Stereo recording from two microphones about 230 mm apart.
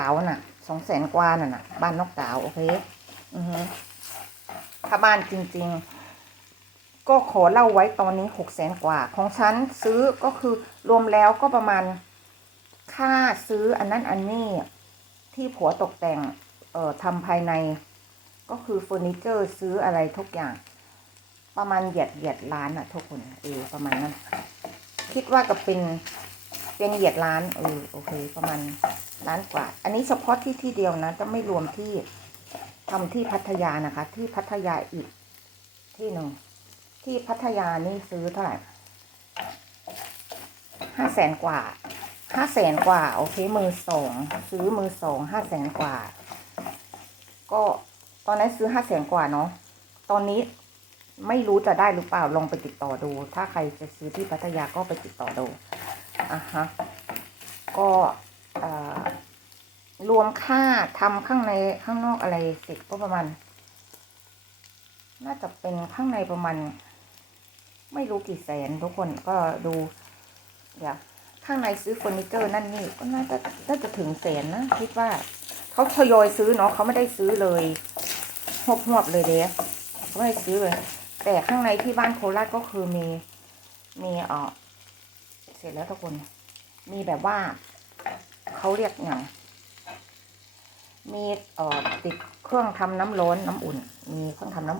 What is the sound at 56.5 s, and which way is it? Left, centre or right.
Stir, centre.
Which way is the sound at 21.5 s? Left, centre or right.
Centre.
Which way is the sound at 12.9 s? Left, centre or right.
Centre.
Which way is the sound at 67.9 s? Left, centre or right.
Centre.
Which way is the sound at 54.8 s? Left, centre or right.
Centre.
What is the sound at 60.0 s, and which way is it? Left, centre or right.
Speech, centre.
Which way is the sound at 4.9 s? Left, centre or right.
Centre.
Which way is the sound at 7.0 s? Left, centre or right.
Centre.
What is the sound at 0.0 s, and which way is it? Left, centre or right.
Speech, centre.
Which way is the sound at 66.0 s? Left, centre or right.
Centre.